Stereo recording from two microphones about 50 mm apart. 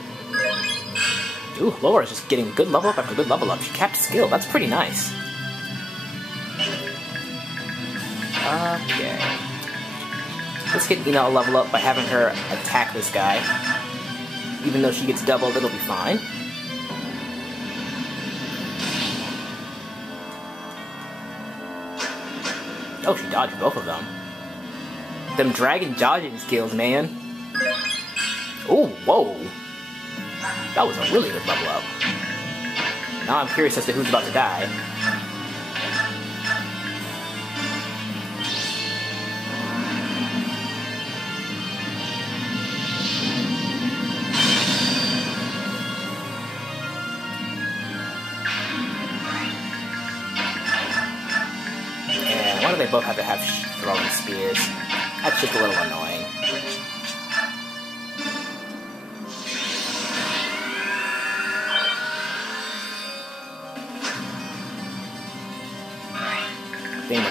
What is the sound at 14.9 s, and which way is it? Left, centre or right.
Speech, right.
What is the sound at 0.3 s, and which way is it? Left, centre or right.
Music, centre.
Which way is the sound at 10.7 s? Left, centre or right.
Centre.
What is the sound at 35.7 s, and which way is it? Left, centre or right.
Music, centre.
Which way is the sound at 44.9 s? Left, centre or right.
Centre.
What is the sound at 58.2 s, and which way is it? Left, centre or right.
Music, centre.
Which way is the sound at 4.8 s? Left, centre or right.
Centre.